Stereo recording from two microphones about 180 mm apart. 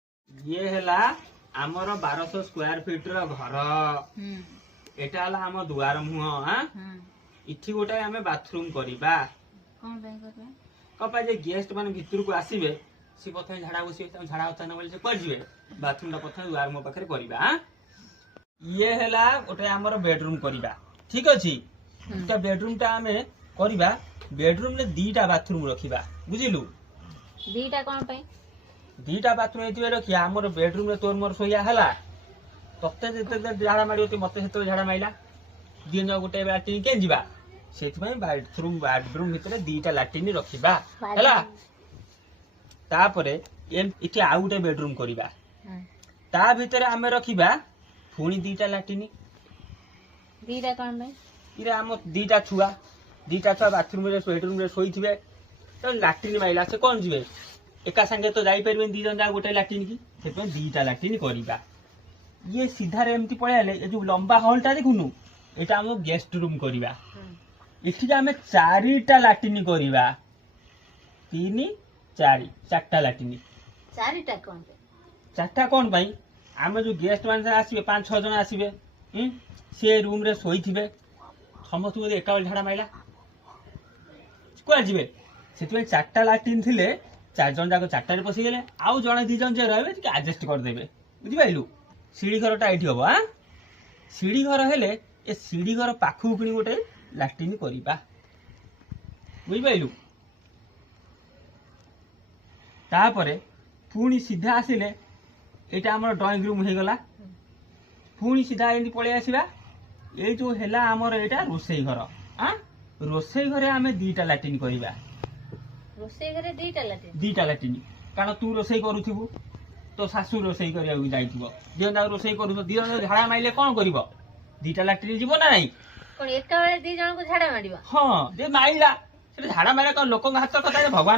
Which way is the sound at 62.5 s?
20° right (ahead or behind).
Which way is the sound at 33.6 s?
20° right (ahead or behind).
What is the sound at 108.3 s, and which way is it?
Speech, 15° right (ahead or behind).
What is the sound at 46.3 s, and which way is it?
Speech, 25° right (ahead or behind).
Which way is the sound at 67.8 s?
25° right (ahead or behind).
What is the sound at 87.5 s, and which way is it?
Speech, 25° right (ahead or behind).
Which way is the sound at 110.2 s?
15° right (ahead or behind).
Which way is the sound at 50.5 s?
10° right (ahead or behind).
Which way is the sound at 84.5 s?
30° right (ahead or behind).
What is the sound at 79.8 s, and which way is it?
A man's voice, 25° right (ahead or behind).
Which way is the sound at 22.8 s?
25° right (ahead or behind).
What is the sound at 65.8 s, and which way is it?
Speech, 35° right (ahead or behind).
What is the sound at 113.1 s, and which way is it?
A man's voice, 15° right (ahead or behind).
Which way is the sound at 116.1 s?
15° right (ahead or behind).